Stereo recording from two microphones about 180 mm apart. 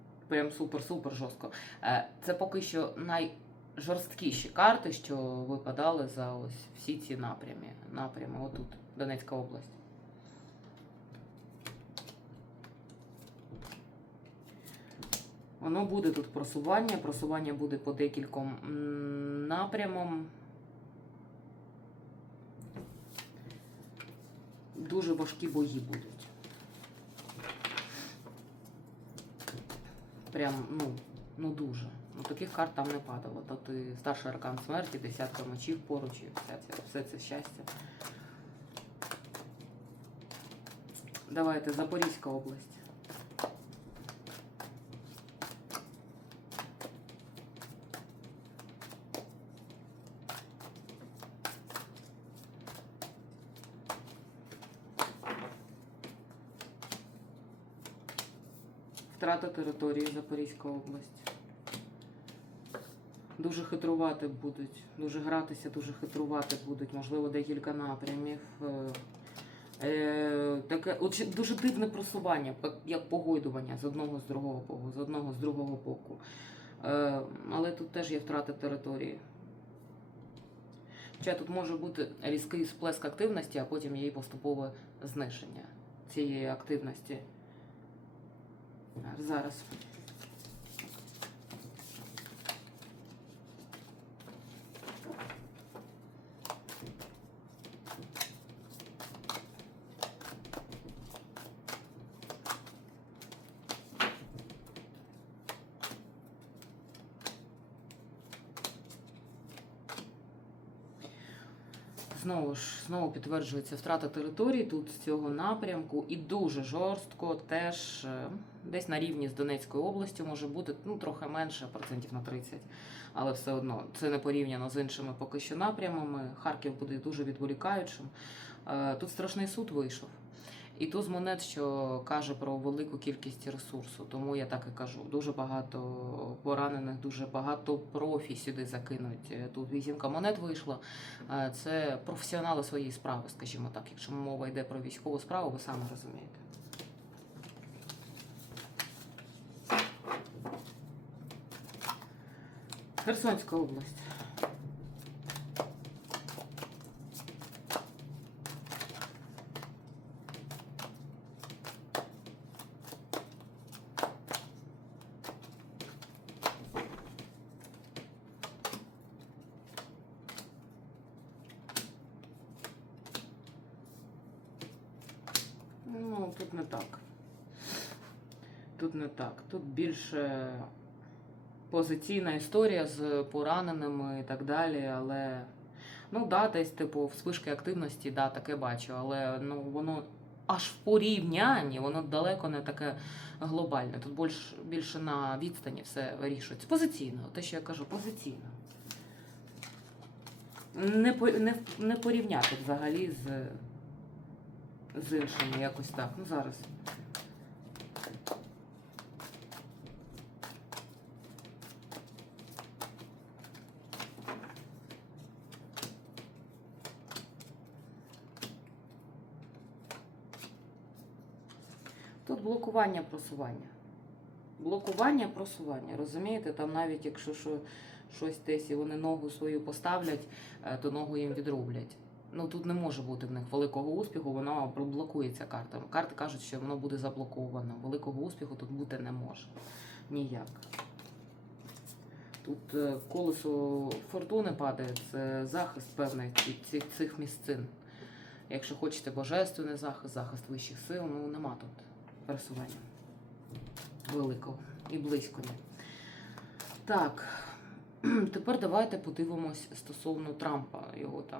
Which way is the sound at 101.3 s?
20° left (ahead or behind).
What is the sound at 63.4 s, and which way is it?
Speech, 10° left (ahead or behind).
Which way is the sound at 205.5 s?
10° left (ahead or behind).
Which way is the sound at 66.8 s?
10° left (ahead or behind).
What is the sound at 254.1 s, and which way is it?
Speech, 20° left (ahead or behind).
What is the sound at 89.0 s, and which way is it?
Speech, 10° left (ahead or behind).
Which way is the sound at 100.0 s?
20° left (ahead or behind).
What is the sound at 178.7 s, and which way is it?
Speech, 10° left (ahead or behind).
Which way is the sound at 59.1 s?
10° left (ahead or behind).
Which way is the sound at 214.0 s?
20° left (ahead or behind).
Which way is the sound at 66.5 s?
25° left (ahead or behind).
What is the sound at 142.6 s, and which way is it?
Speech, centre (ahead or behind).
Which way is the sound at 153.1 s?
10° left (ahead or behind).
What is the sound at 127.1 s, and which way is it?
Speech, 5° left (ahead or behind).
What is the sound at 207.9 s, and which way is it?
Clapping, 20° left (ahead or behind).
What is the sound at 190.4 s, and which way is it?
A woman's voice, 5° left (ahead or behind).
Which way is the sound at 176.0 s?
10° left (ahead or behind).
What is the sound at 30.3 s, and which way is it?
Speech, 10° left (ahead or behind).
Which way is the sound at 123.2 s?
5° left (ahead or behind).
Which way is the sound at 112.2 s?
5° left (ahead or behind).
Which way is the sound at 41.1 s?
10° left (ahead or behind).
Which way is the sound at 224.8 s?
10° left (ahead or behind).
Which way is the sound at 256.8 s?
10° left (ahead or behind).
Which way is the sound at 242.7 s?
10° left (ahead or behind).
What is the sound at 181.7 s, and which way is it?
Speech, 10° left (ahead or behind).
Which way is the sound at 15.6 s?
10° left (ahead or behind).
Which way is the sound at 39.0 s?
20° left (ahead or behind).